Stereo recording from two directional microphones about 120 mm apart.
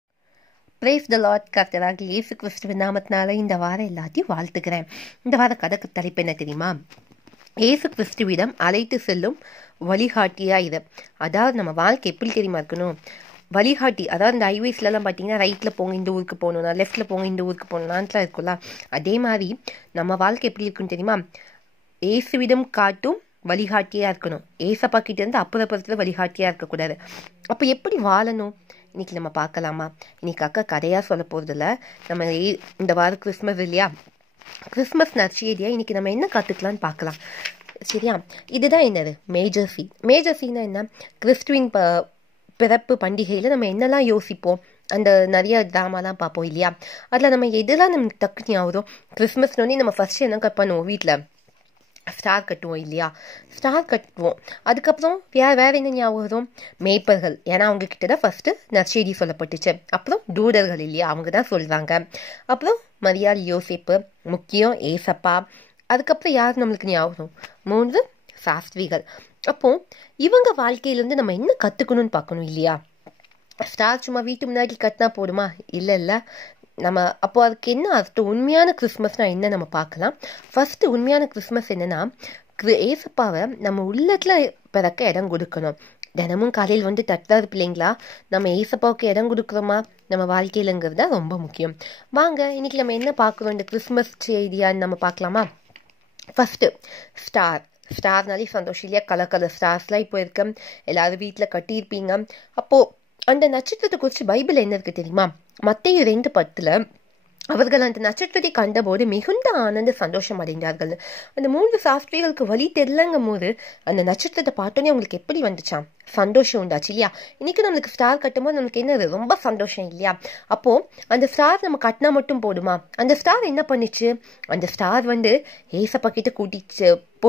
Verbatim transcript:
Brace த Lord. கர்த்தராகிய இயேசு கிறிஸ்துவின் நாமத்தினால இந்த வாரம் எல்லாத்தையும் வாழ்த்துக்கிறேன். இந்த வார கதைக்கு தலைப்பு என்ன தெரியுமா? இயேசு கிறிஸ்துவிடம் அழைத்து செல்லும் வழிகாட்டியா இது. அதாவது நம்ம வாழ்க்கை எப்படி தெரியுமா இருக்கணும்? வழிகாட்டி. அதாவது இந்த ஹைவேஸ்லாம் பார்த்தீங்கன்னா ரைட்டில் போங்க இந்த ஊருக்கு போகணும்னா, லெஃப்ட்டில் போங்க இந்த ஊருக்கு போகணும்னான்லாம் இருக்குல்ல. அதே மாதிரி நம்ம வாழ்க்கை எப்படி இருக்குன்னு தெரியுமா? இயேசுவிடம் காட்டும் வழிகாட்டியாக இருக்கணும். ஏசப்பா கிட்ட இருந்து அப்புறப்புறத்தில் வழிகாட்டியாக இருக்கக்கூடாது. அப்போ எப்படி வாழணும் இன்னைக்கு நம்ம பார்க்கலாமா? இன்னைக்கு அக்கா கதையாக சொல்ல போகிறதில்ல. நம்ம இந்த வாரம் கிறிஸ்மஸ் இல்லையா? கிறிஸ்மஸ் நற்செய்தியாக இன்னைக்கு நம்ம என்ன கற்றுக்கலான்னு பார்க்கலாம். சரியா? இதுதான் என்னது மேஜர் சீன். மேஜர் சீனா என்ன? கிறிஸ்துவின் ப பிறப்பு பண்டிகையில் நம்ம என்னெல்லாம் யோசிப்போம், அந்த நிறைய ட்ராமாலாம் பார்ப்போம் இல்லையா? அதில் நம்ம எதெல்லாம் நமக்கு டக்குனு ஆகுதோ, கிறிஸ்மஸ்னோடனே நம்ம ஃபஸ்ட்டு என்ன கட் பண்ணுவோம்? வீட்டில் ஸ்டார் கட்டுவோம் இல்லையா? ஸ்டார் கட்டுவோம். அதுக்கப்புறம் வேறு வேறு என்ன ஞாபகம் வரும்? மேய்ப்பர்கள். ஏன்னா அவங்க கிட்ட தான் ஃபஸ்ட்டு நற்செய்தி சொல்லப்பட்டுச்சு. அப்புறம் தூதர்கள் இல்லையா? அவங்க தான் சொல்கிறாங்க. அப்புறம் மரியாள், யோசேப்பு, முக்கியம் ஏசப்பா. அதுக்கப்புறம் யார் நம்மளுக்கு ஞாபகம்? மூன்று சாஸ்திரிகள். அப்போ இவங்க வாழ்க்கையிலேருந்து நம்ம என்ன கற்றுக்கணும்னு பார்க்கணும் இல்லையா? ஸ்டார் சும்மா வீட்டு முன்னாடி கட்டினா போடுமா? இல்லை இல்லை. நம்ம அப்போ அதுக்கு என்ன அர்த்தம்? உண்மையான கிறிஸ்மஸ்னா என்ன நம்ம பார்க்கலாம். ஃபர்ஸ்ட் உண்மையான கிறிஸ்மஸ் என்னன்னா, ஏசப்பாவை நம்ம உள்ளத்துல பிறக்க இடம் கொடுக்கணும். தினமும் காலையில் வந்து தட்டாது பிள்ளைங்களா, நம்ம ஏசப்பாவுக்கு இடம் கொடுக்குறோமா நம்ம வாழ்க்கையிலங்கிறது தான் ரொம்ப முக்கியம். வாங்க இன்னைக்கு நம்ம என்ன பார்க்குறோம் இந்த கிறிஸ்மஸ் செய்தியான்னு நம்ம பார்க்கலாமா? First star. ஸ்டார்னாலே சந்தோஷம் இல்லையா? கலர் கலர் ஸ்டார்ஸ்லாம் இப்போ இருக்க, எல்லாரும் வீட்டில் கட்டியிருப்பீங்க. அப்போது அந்த நட்சத்திரத்தை குறித்து பைபிள் என்ன இருக்குது தெரியுமா? மத்தேயு ரெண்டு பத்தில் அவர்கள் அந்த நட்சத்திரத்தை கண்டபோது மிகுந்த ஆனந்த சந்தோஷம் அடைந்தார்கள். அந்த மூன்று சாஸ்திரிகளுக்கு வழி தெரியலங்கும் போது அந்த நட்சத்திரத்தை பார்த்தோன்னே அவங்களுக்கு எப்படி வந்துச்சான்? சந்தோஷம் உண்டாச்சு இல்லையா? இன்னைக்கு நம்மளுக்கு ஸ்டார் கட்டும்போது நம்மளுக்கு என்ன ரொம்ப சந்தோஷம் இல்லையா? அப்போ அந்த ஸ்டார் நம்ம கட்டினா மட்டும் போடுமா? அந்த ஸ்டார் என்ன பண்ணிச்சு? அந்த ஸ்டார் வந்து ஏசப்பா கிட்ட கூட்டிச்சு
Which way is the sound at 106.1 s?
25° left (ahead or behind).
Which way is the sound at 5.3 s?
25° left (ahead or behind).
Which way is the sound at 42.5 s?
40° left (ahead or behind).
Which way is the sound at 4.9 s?
5° left (ahead or behind).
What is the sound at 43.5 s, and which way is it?
Speech, 25° left (ahead or behind).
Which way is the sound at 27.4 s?
30° left (ahead or behind).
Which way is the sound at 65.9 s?
30° left (ahead or behind).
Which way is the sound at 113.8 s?
35° left (ahead or behind).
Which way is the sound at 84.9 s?
30° left (ahead or behind).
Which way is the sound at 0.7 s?
30° left (ahead or behind).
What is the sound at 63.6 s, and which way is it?
Speech, 35° left (ahead or behind).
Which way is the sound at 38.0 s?
40° left (ahead or behind).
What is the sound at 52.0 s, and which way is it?
A woman's voice, 20° left (ahead or behind).